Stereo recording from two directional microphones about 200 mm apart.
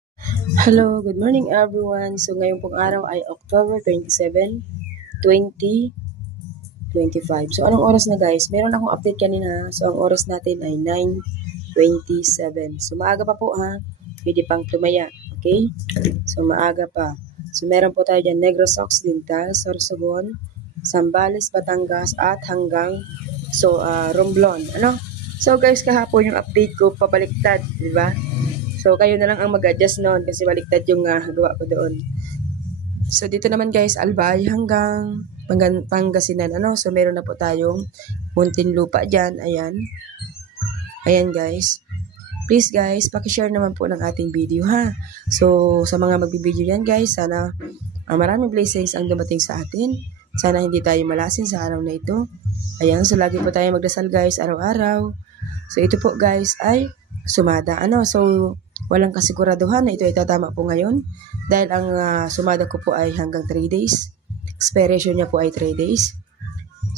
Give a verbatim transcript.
Hello, good morning everyone. So ngayon pong araw ay October twenty-seven, twenty twenty-five. So anong oras na guys? Meron akong update kanina. So ang oras natin ay nine twenty-seven. So maaga pa po ha. Pwede pang tumaya. Okay? So maaga pa. So meron po tayo dyan Negros Occidental, Sorsogon, Zambales, Batangas at hanggang so uh, Romblon. Ano? So guys, kahapon yung update ko pabaliktad, di ba? So, kayo na lang ang mag-adjust noon kasi baliktad yung uh, gawa ko doon. So, dito naman guys, Albay hanggang Pang Pangasinan. Ano? So, meron na po tayong Muntinlupa dyan. Ayan. Ayan guys. Please guys, pakishare naman po ng ating video ha. So, sa mga magbibideo yan guys, sana uh, maraming blessings ang dumating sa atin. Sana hindi tayo malasin sa araw na ito. Ayan. So, lagi po tayo magdasal guys, araw-araw. So, ito po guys ay sumada. Ano? So, walang kasiguraduhan na ito ay tatama po ngayon dahil ang uh, sumada ko po ay hanggang three days. Expiration niya po ay three days.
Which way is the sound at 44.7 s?
40° right (ahead or behind).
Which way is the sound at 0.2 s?
40° right (ahead or behind).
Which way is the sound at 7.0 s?
35° right (ahead or behind).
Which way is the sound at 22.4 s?
45° right (ahead or behind).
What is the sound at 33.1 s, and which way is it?
Speech, 45° right (ahead or behind).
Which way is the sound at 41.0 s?
45° right (ahead or behind).